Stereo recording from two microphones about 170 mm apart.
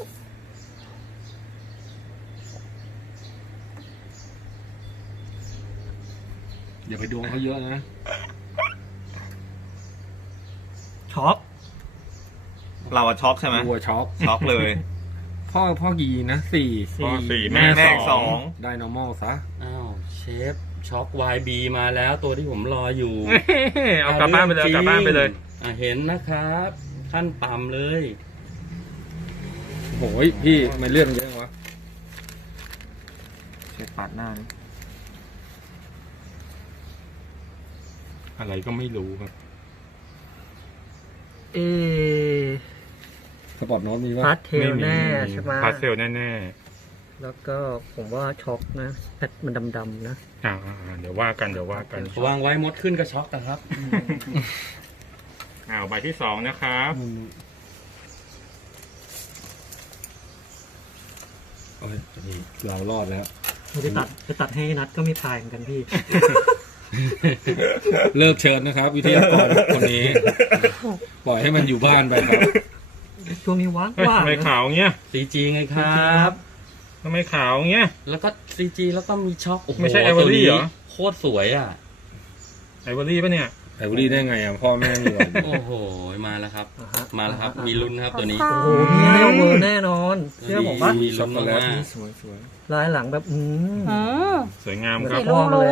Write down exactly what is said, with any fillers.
อย่าไปดวงเขาเยอะนะช็อกเราอะช็อกใช่ไหมวัวช็อกช็อกเลยพ่อพ่อกี่นะสี่สี่แม่สองได้ normal ซะอ้าวเชฟช็อก วาย บี มาแล้วตัวที่ผมรออยู่เอากลับบ้านไปเลยกลับบ้านไปเลยอ่ะเห็นนะครับขั้นต่ำเลยโอ้ยพี่ไม่เลื่อนเยอะวะเชฟปาดหน้านี่อะไรก็ไม่รู้ครับเอสปอร์ตโน้ตมีว่าพาสเทลแน่ใช่ไหมพาสเทลแน่ๆแล้วก็ผมว่าช็อกนะแพทมันดำๆนะอ่าเดี๋ยวว่ากันเดี๋ยวว่ากันวางไว้มดขึ้นก็ช็อกนะครับอ้าวใบที่สองนะครับโอ้ยเรารอดแล้วไปตัดไปตัดให้นัดก็ไม่พายเหมือนกันพี่เลิกเชิญนะครับวิทยากรคนนี้ปล่อยให้มันอยู่บ้านไปครับช่วงนี้ว่างว่างทำไมขาวเงี้ย ซี จี ไงครับทำไมขาวเงี้ยแล้วก็ ซี จี แล้วก็มีช็อคไม่ใช่ไอวอรี่เหรอโคตรสวยอ่ะไอวอรี่ป่ะเนี่ยไอวอรี่ได้ไงอ่ะพ่อแม่มีวันโอ้โหมาแล้วครับมาแล้วครับมีลุ้นครับตัวนี้โอ้โหมีเวอร์แน่นอนเชื่อผมว่ามีลุ้นมากสวยๆลายหลังแบบอืมสวยงามครับ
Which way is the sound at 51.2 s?
5° right (ahead or behind).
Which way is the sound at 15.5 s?
90° left.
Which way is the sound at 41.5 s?
15° left (ahead or behind).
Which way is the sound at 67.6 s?
65° left (ahead or behind).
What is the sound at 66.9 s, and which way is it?
Speech, 60° right (ahead or behind).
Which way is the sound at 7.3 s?
60° left (ahead or behind).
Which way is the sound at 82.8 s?
10° left (ahead or behind).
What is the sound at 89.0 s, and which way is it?
Speech, 10° left (ahead or behind).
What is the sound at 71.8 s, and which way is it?
Speech, 75° left (ahead or behind).